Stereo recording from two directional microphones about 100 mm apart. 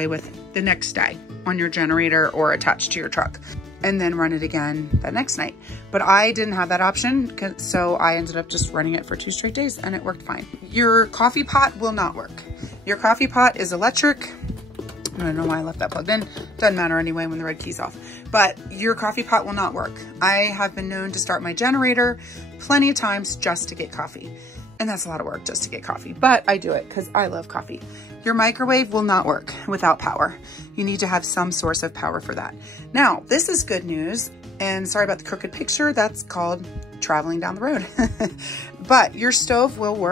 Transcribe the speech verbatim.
with the next day on your generator or attached to your truck, and then run it again that next night. But I didn't have that option, so I ended up just running it for two straight days and it worked fine. Your coffee pot will not work. Your coffee pot is electric. I don't know why I left that plugged in. Doesn't matter anyway when the red key's off. But your coffee pot will not work. I have been known to start my generator plenty of times just to get coffee. And that's a lot of work just to get coffee, but I do it because I love coffee. Your microwave will not work without power. You need to have some source of power for that. Now, this is good news, and sorry about the crooked picture. That's called traveling down the road. But your stove will work.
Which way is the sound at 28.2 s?
30° left (ahead or behind).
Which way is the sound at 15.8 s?
40° left (ahead or behind).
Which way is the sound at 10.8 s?
65° left (ahead or behind).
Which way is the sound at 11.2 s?
40° left (ahead or behind).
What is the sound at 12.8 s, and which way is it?
Speech, 30° left (ahead or behind).